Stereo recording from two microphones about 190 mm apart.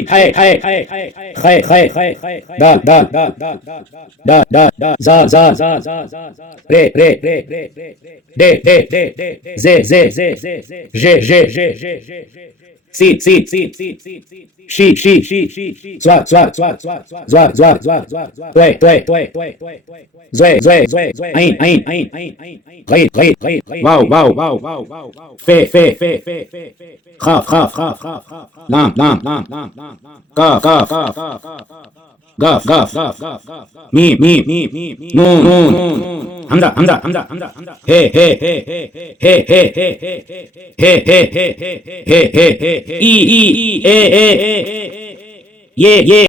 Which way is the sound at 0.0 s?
40° left (ahead or behind).